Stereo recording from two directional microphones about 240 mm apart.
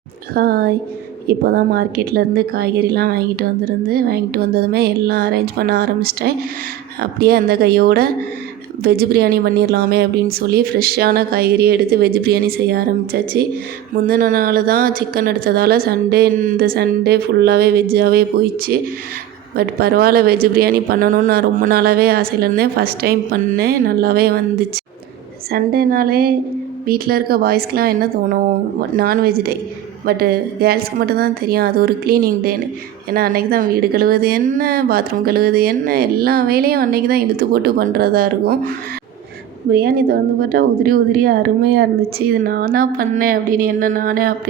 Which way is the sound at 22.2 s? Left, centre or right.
Right.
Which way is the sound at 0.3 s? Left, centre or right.
Right.